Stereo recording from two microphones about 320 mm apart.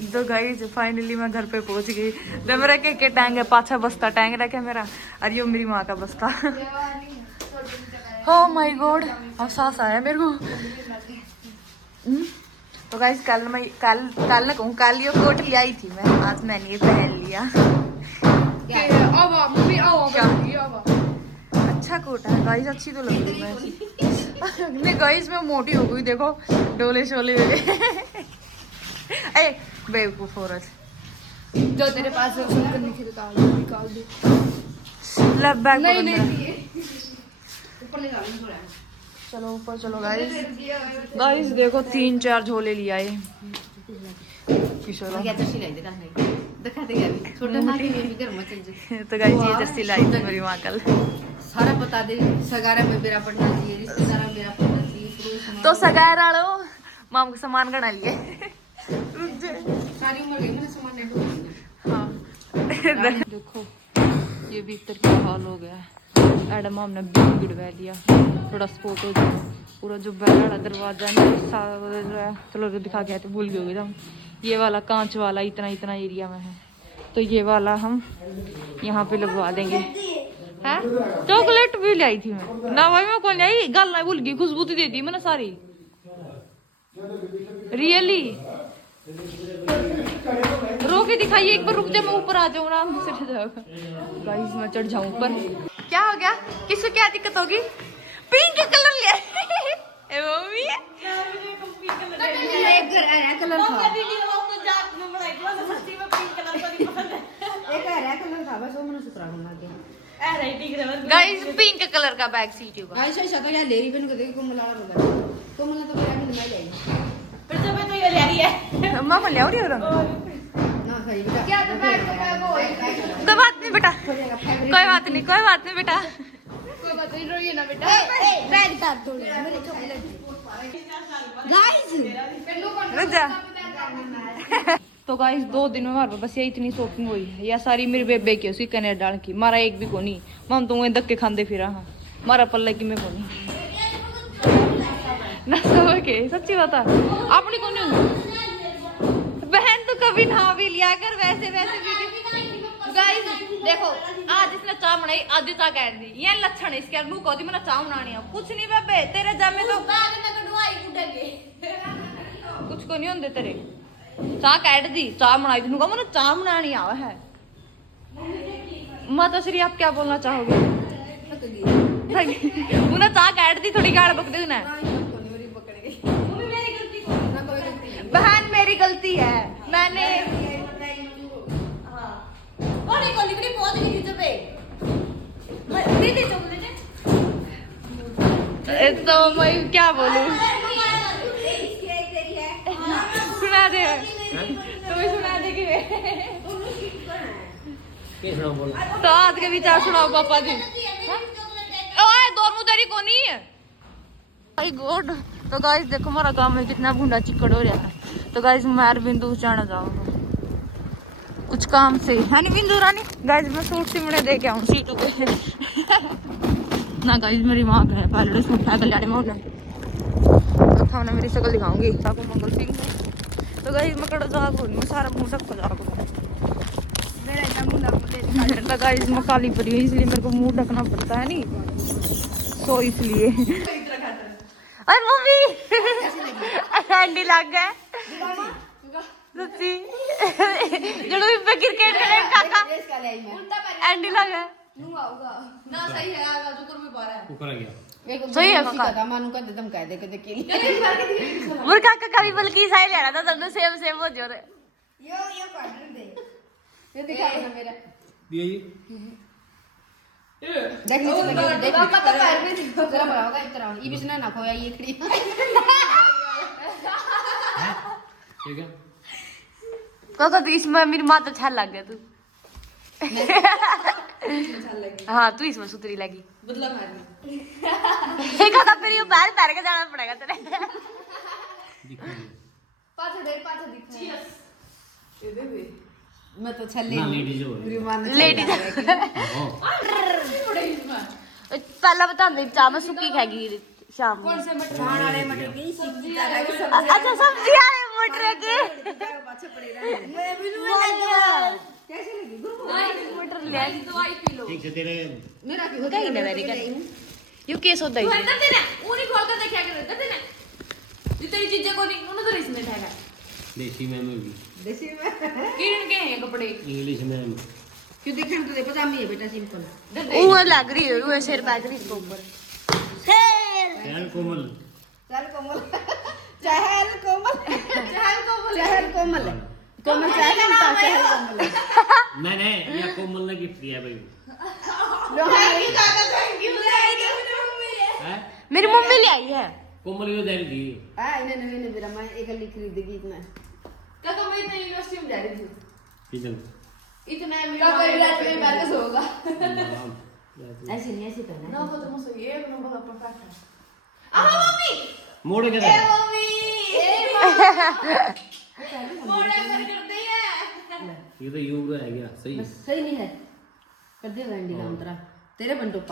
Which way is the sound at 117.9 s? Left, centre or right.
Centre.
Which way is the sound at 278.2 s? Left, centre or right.
Centre.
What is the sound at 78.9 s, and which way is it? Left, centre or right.
Speech, right.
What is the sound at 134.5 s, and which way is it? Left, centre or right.
A woman's voice, centre.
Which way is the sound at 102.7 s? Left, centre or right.
Left.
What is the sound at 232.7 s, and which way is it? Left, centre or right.
Speech, centre.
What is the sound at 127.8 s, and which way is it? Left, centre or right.
A child's voice, right.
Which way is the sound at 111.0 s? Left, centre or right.
Centre.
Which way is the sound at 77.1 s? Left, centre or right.
Centre.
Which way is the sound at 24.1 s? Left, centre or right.
Centre.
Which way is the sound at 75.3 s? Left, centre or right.
Centre.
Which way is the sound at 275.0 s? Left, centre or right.
Centre.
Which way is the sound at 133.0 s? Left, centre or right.
Centre.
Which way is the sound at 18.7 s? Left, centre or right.
Right.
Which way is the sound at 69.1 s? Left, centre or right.
Centre.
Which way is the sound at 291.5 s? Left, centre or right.
Centre.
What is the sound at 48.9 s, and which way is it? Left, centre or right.
Speech, centre.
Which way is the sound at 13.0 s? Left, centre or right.
Centre.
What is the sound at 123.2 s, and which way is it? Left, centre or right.
A woman's voice, centre.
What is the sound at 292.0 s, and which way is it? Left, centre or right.
A woman's voice, centre.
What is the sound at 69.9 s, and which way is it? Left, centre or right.
Speech, right.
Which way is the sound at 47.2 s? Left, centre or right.
Centre.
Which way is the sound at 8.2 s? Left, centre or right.
Centre.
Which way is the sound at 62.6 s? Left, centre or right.
Centre.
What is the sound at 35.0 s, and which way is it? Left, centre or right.
Speech, centre.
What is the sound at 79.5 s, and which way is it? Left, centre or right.
A woman's voice, centre.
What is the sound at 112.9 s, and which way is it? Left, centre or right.
A woman's voice, centre.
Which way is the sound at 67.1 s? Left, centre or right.
Centre.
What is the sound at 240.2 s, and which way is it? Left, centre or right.
Speech, centre.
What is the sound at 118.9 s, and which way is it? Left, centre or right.
Speech, centre.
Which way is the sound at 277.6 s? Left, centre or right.
Centre.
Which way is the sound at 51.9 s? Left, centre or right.
Centre.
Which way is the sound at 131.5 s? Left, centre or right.
Centre.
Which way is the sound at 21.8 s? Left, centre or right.
Centre.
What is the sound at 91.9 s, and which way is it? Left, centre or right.
Speech, centre.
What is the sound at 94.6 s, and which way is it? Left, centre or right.
A woman's voice, right.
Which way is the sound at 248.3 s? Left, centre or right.
Centre.